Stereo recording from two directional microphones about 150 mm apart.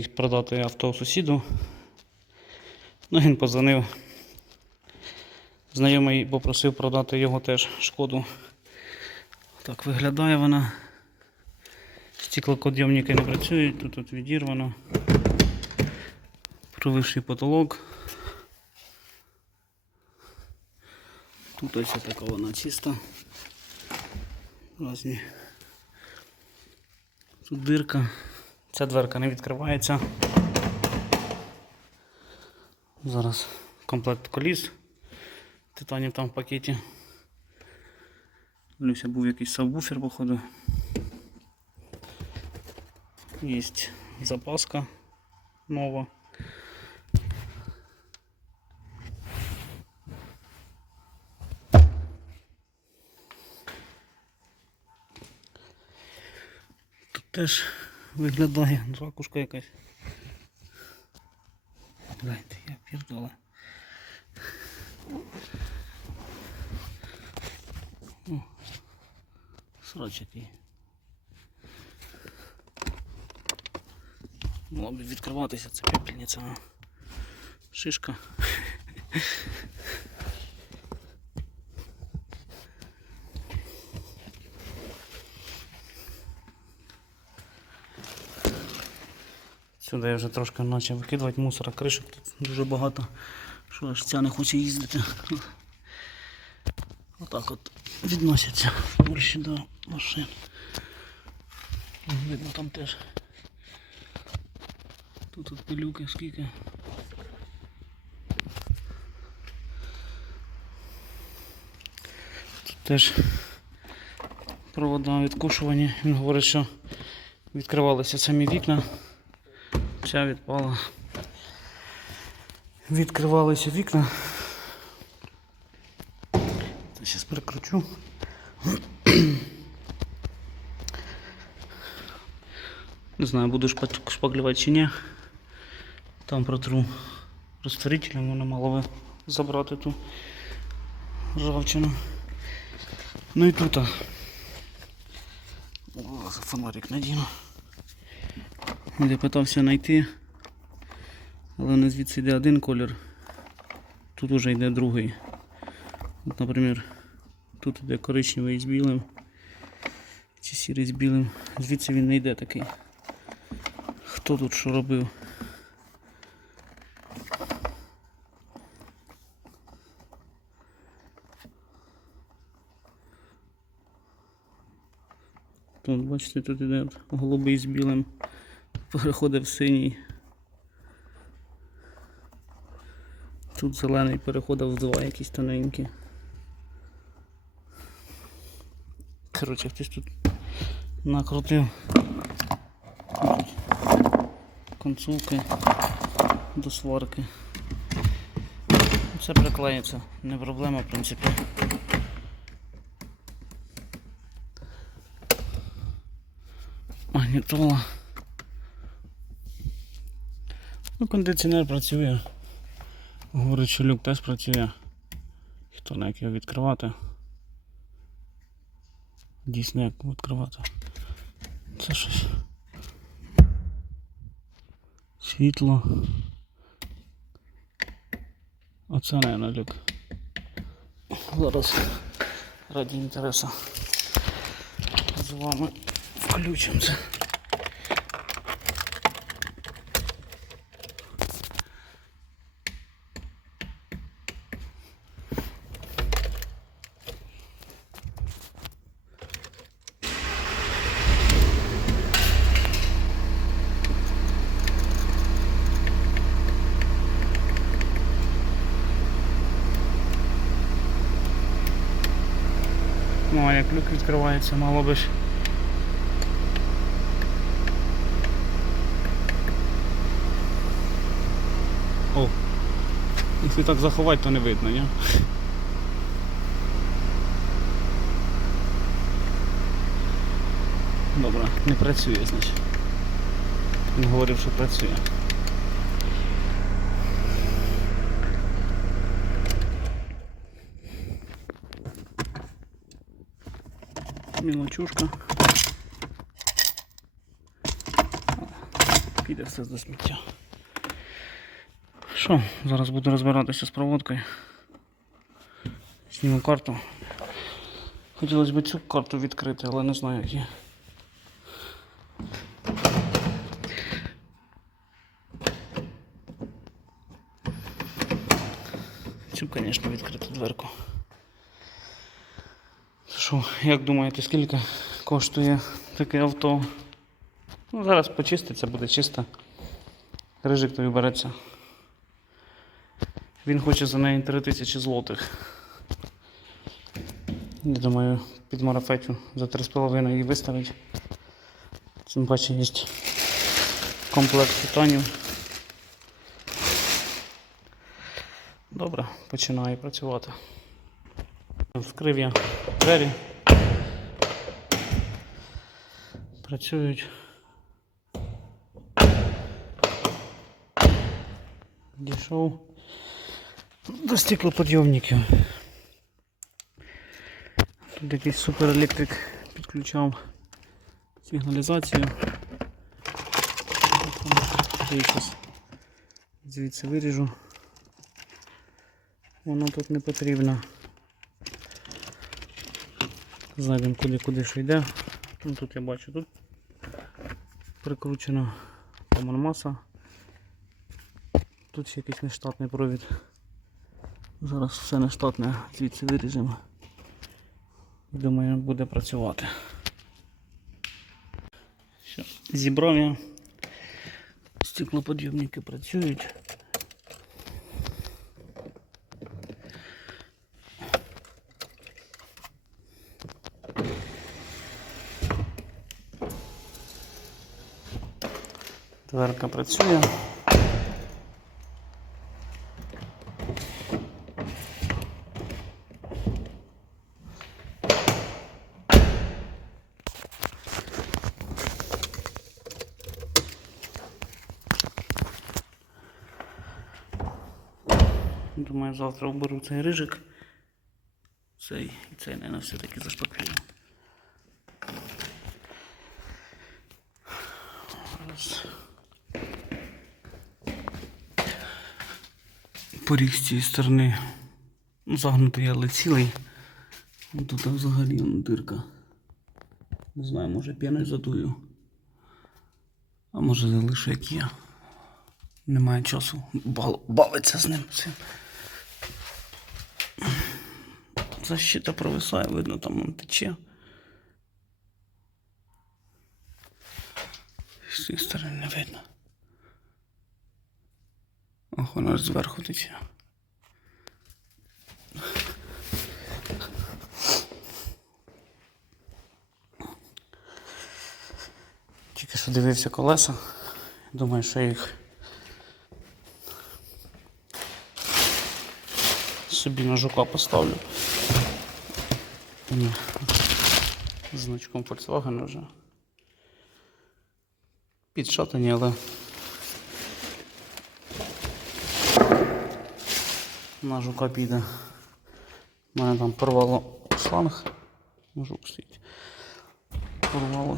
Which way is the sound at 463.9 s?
25° right (ahead or behind).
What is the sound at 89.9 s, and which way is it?
Speech, 15° right (ahead or behind).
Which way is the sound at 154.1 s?
10° left (ahead or behind).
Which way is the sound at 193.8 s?
25° right (ahead or behind).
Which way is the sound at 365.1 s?
40° right (ahead or behind).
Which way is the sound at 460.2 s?
30° left (ahead or behind).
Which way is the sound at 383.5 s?
40° right (ahead or behind).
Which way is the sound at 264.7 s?
20° right (ahead or behind).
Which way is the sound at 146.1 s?
20° left (ahead or behind).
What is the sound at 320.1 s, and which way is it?
Speech, 10° right (ahead or behind).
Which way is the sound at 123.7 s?
20° right (ahead or behind).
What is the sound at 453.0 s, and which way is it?
Speech, 10° right (ahead or behind).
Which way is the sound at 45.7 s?
5° right (ahead or behind).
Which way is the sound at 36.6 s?
30° right (ahead or behind).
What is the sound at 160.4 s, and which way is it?
Speech, 15° left (ahead or behind).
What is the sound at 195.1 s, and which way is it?
Speech, 30° left (ahead or behind).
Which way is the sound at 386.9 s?
Centre (ahead or behind).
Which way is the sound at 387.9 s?
5° right (ahead or behind).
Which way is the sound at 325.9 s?
Centre (ahead or behind).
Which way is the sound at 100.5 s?
20° right (ahead or behind).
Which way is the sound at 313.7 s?
10° right (ahead or behind).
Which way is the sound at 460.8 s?
15° left (ahead or behind).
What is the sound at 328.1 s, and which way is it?
Speech, 35° right (ahead or behind).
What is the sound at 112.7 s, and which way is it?
Speech, 5° right (ahead or behind).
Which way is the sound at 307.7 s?
50° right (ahead or behind).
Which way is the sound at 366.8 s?
10° right (ahead or behind).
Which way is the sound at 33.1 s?
25° right (ahead or behind).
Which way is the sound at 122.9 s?
20° right (ahead or behind).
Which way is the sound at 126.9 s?
10° right (ahead or behind).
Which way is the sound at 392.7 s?
35° right (ahead or behind).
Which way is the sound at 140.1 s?
10° right (ahead or behind).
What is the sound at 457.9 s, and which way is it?
Speech, 20° left (ahead or behind).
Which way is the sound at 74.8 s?
Centre (ahead or behind).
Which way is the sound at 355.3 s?
20° right (ahead or behind).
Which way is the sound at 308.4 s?
40° right (ahead or behind).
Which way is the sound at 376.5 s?
20° right (ahead or behind).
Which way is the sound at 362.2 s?
25° right (ahead or behind).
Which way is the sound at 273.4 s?
60° right (ahead or behind).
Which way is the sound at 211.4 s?
40° right (ahead or behind).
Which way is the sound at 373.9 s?
35° right (ahead or behind).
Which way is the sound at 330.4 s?
40° right (ahead or behind).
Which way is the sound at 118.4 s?
25° right (ahead or behind).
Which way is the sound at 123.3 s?
35° right (ahead or behind).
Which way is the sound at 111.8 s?
20° right (ahead or behind).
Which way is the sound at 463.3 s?
10° right (ahead or behind).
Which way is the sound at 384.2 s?
15° right (ahead or behind).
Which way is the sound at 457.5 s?
Centre (ahead or behind).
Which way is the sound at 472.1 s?
35° right (ahead or behind).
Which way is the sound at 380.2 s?
15° right (ahead or behind).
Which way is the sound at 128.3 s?
20° right (ahead or behind).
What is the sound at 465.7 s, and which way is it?
Speech, 10° right (ahead or behind).